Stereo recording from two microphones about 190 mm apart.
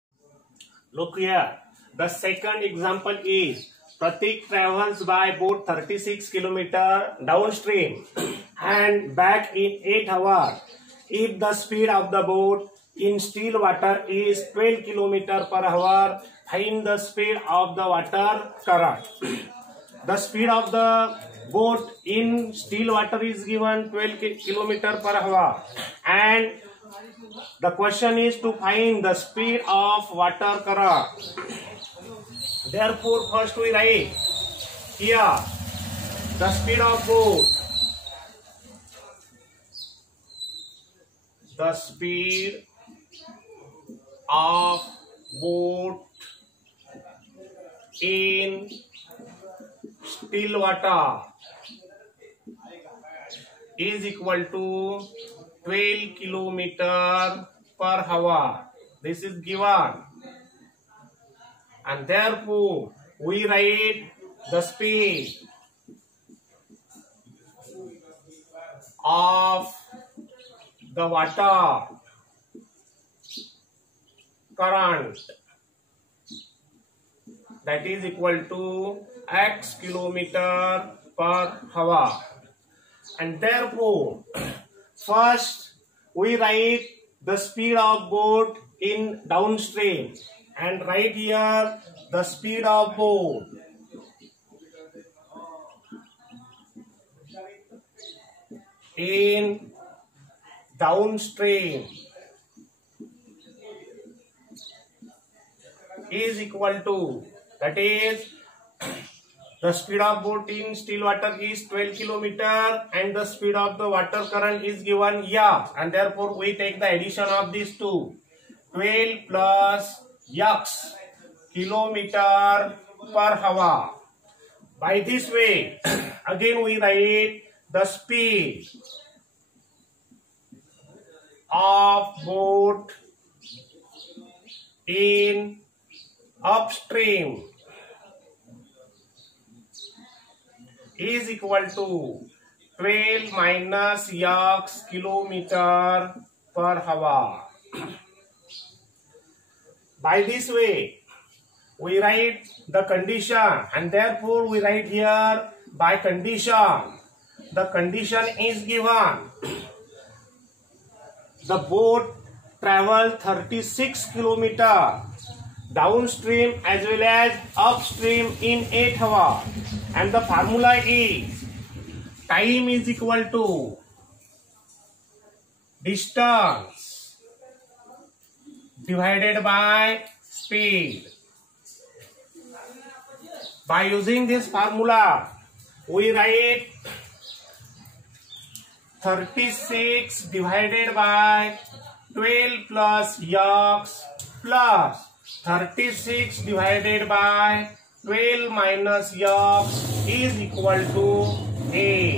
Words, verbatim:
Look here. The second example is Pratik travels by boat thirty-six kilometers downstream and back in eight hours. If the speed of the boat in still water is twelve kilometers per hour, find the speed of the water current. The speed of the boat in still water is given twelve kilometers per hour, and the question is to find the speed of water current. Therefore, first we write here the speed of boat. The speed of boat in still water is equal to twelve kilometers per hour. This is given, and therefore we write the speed of the water current, that is equal to x kilometer per hour. And therefore first we write the speed of boat in downstream, and write here the speed of boat in downstream is equal to, that is, the speed of boat in still water is twelve kilometers and the speed of the water current is given here, and therefore we take the addition of these two. twelve plus x kilometer per hour. By this way, again we write the speed of boat in upstream is equal to twelve minus x kilometer per hour. By this way, we write the condition, and therefore we write here by condition. The condition is given. The boat travels thirty-six kilometers downstream as well as upstream in eight hours, and the formula is time is equal to distance divided by speed. By using this formula, we write thirty-six divided by twelve plus x plus thirty-six divided by twelve minus x is equal to eight.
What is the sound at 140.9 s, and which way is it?
A man's voice, 10° right (ahead or behind).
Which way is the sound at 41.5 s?
15° right (ahead or behind).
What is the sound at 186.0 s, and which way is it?
Speech, 10° right (ahead or behind).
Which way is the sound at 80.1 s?
5° right (ahead or behind).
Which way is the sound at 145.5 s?
5° right (ahead or behind).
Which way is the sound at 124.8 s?
10° right (ahead or behind).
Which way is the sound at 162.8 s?
10° right (ahead or behind).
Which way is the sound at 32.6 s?
10° right (ahead or behind).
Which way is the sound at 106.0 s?
10° right (ahead or behind).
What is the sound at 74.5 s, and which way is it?
Speech, 10° right (ahead or behind).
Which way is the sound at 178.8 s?
10° left (ahead or behind).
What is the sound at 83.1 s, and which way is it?
Speech, 10° right (ahead or behind).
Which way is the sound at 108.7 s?
10° right (ahead or behind).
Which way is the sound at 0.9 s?
10° right (ahead or behind).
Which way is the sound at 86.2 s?
15° right (ahead or behind).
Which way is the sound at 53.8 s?
10° right (ahead or behind).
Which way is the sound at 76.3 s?
55° right (ahead or behind).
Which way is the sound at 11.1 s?
10° right (ahead or behind).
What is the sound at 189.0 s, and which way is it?
Speech, 10° right (ahead or behind).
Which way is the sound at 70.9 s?
10° right (ahead or behind).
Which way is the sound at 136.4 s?
15° right (ahead or behind).